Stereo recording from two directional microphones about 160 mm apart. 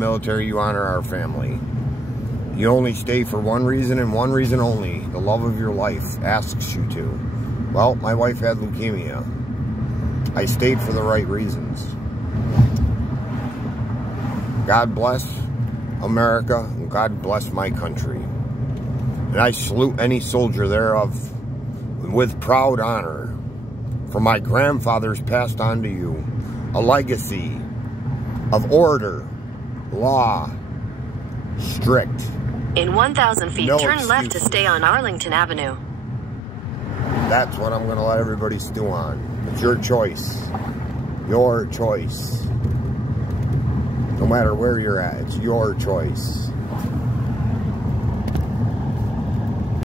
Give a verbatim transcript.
Military, you honor our family. You only stay for one reason and one reason only. The love of your life asks you to. Well, my wife had leukemia. I stayed for the right reasons. God bless America, and God bless my country. And I salute any soldier thereof with proud honor. For my grandfathers passed on to you a legacy of order, law, strict. In one thousand feet, no turn excuse. left to stay on Arlington Avenue. That's what I'm going to let everybody stew on. It's your choice. Your choice. No matter where you're at, it's your choice.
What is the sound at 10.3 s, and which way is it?
Speech, 15° left (ahead or behind).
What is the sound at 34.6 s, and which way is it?
Speech, 80° right.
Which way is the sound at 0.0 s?
10° left (ahead or behind).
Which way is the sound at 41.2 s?
20° left (ahead or behind).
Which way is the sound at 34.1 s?
90° right.